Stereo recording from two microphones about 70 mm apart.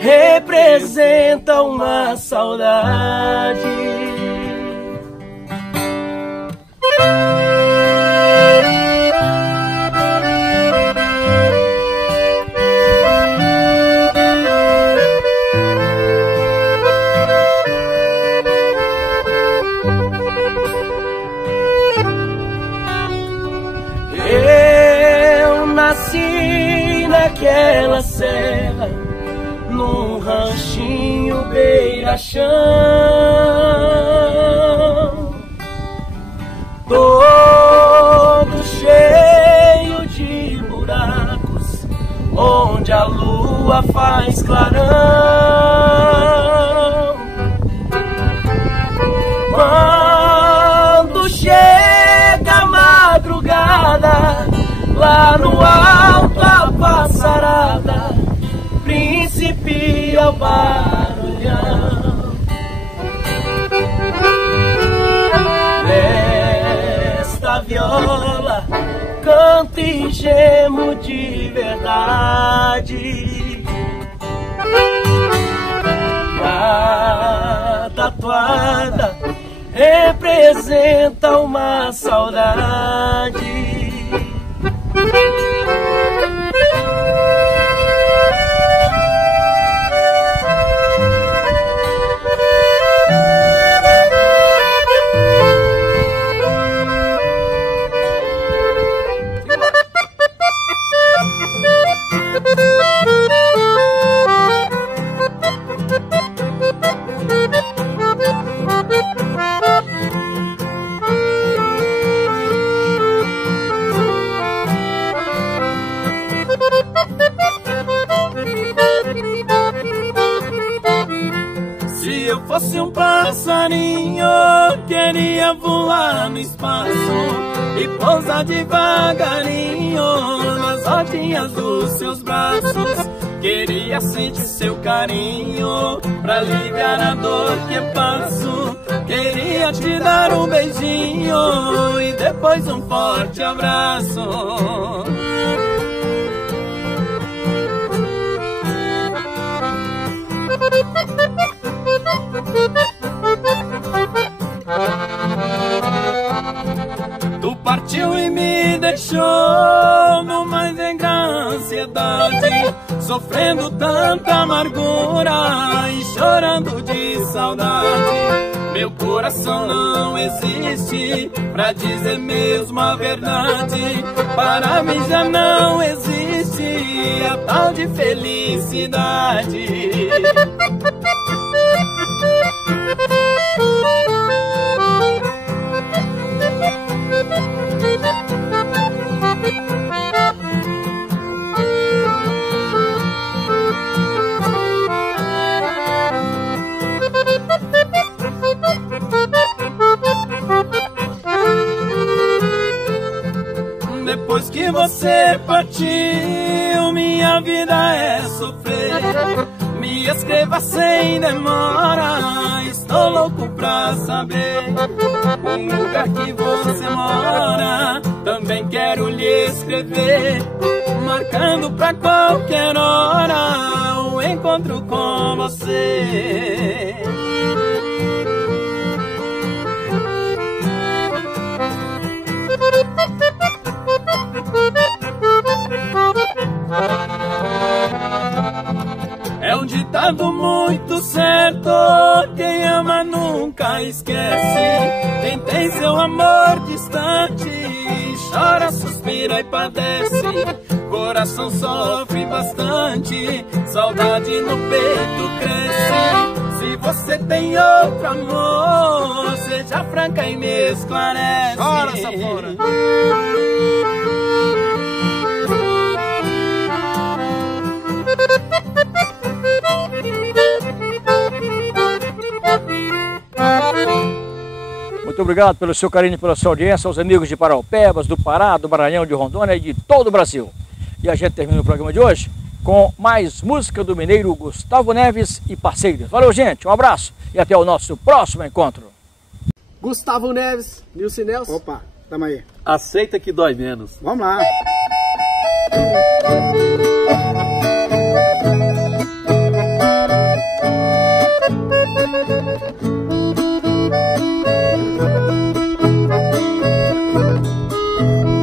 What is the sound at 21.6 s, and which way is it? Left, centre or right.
Music, right.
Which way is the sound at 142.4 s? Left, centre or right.
Right.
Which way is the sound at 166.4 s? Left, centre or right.
Right.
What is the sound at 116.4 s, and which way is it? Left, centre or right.
Music, centre.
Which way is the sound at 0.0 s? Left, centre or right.
Centre.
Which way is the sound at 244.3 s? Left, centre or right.
Centre.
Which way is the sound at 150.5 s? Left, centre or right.
Centre.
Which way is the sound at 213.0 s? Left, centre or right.
Centre.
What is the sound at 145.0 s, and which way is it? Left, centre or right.
Music, left.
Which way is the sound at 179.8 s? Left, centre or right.
Centre.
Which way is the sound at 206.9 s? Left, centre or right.
Right.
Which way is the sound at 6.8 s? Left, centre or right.
Right.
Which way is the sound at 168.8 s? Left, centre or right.
Centre.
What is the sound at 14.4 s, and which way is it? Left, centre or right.
Music, right.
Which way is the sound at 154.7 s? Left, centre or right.
Centre.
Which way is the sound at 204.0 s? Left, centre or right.
Right.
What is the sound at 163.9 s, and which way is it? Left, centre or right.
Music, centre.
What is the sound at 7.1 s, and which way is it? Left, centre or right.
Music, right.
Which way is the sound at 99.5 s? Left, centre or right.
Centre.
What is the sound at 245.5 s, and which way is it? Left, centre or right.
Music, right.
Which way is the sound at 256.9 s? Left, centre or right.
Right.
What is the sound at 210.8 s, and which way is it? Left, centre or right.
Music, right.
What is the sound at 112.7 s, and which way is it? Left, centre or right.
Music, centre.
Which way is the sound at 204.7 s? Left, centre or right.
Centre.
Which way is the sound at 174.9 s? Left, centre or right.
Centre.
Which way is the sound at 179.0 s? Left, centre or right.
Centre.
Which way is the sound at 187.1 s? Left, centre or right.
Centre.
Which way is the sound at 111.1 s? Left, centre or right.
Centre.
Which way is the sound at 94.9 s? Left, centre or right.
Right.